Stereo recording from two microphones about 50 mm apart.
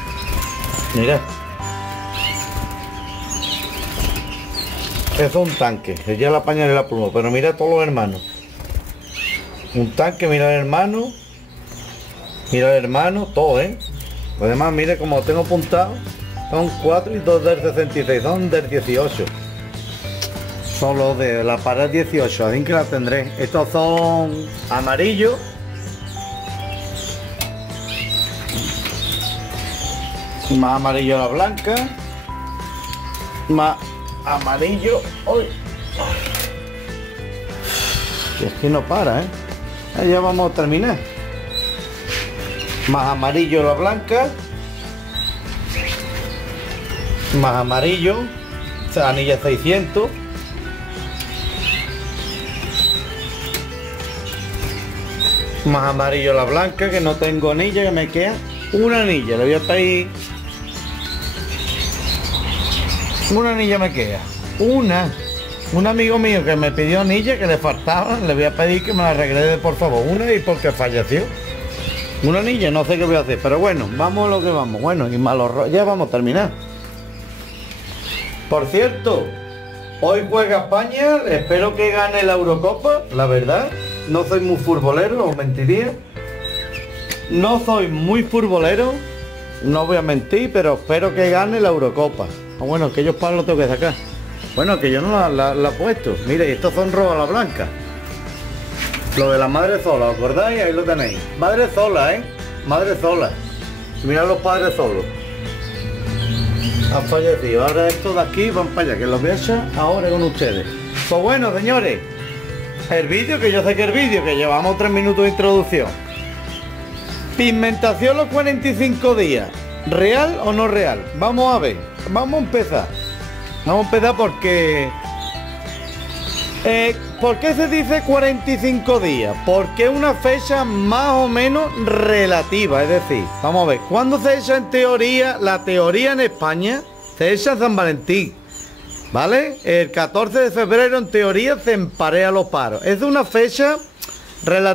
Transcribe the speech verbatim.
Mira. Eso es un tanque. Ella la pañaré la pluma. Pero mira todos los hermanos. Un tanque, mira el hermano. Mira el hermano, todo, ¿eh? Además, mire como tengo apuntado. Son cuatro y dos del sesenta y seis. Son del dieciocho. Son los de la pared dieciocho. Así que la tendré. Estos son amarillos. Más amarillo la blanca. Más amarillo. ¡Uy! Es que no para, ¿eh? Ya vamos a terminar. Más amarillo la blanca. Más amarillo. Anilla seiscientos. Más amarillo la blanca, que no tengo anilla, que me queda una anilla. Le voy a pedir una anilla, me queda una. Un amigo mío que me pidió anilla, que le faltaban, le voy a pedir que me la regrese por favor. Una, y porque falleció. Una anilla, no sé qué voy a hacer, pero bueno, vamos a lo que vamos. Bueno, y malo, ya vamos a terminar. Por cierto, hoy juega España, espero que gane la Eurocopa, la verdad. No soy muy futbolero, os mentiría. No soy muy futbolero, no voy a mentir, pero espero que gane la Eurocopa. Ah, bueno, que yo para lo tengo que sacar. Bueno, que yo no la, la, la he puesto. Mire, estos son rojas a la blanca. Lo de la madre sola, ¿os acordáis? Ahí lo tenéis. Madre sola, ¿eh? Madre sola. Mirad los padres solos. Han fallecido. Ahora estos de aquí van para allá, que los voy a echar ahora con ustedes. Pues bueno, señores. El vídeo, que yo sé que el vídeo, que llevamos tres minutos de introducción. Pigmentación los cuarenta y cinco días. ¿Real o no real? Vamos a ver. Vamos a empezar. Vamos a empezar porque... Eh, ¿Por qué se dice cuarenta y cinco días? Porque es una fecha más o menos relativa. Es decir, vamos a ver, ¿cuándo se echa en teoría? La teoría en España se echa en San Valentín, ¿vale? El catorce de febrero en teoría se emparea los paros. Es una fecha relativa.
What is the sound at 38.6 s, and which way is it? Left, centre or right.
Speech, left.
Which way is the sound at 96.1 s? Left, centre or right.
Centre.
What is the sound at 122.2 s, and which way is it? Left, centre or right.
Speech, left.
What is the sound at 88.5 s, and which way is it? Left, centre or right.
Speech, centre.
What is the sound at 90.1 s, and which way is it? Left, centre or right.
Speech, centre.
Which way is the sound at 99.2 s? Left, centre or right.
Centre.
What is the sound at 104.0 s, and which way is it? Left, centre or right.
Speech, centre.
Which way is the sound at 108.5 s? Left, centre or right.
Centre.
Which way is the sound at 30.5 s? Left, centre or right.
Centre.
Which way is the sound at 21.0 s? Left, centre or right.
Left.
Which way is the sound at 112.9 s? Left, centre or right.
Left.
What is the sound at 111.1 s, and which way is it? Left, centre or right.
Speech, left.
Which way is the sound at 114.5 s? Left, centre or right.
Left.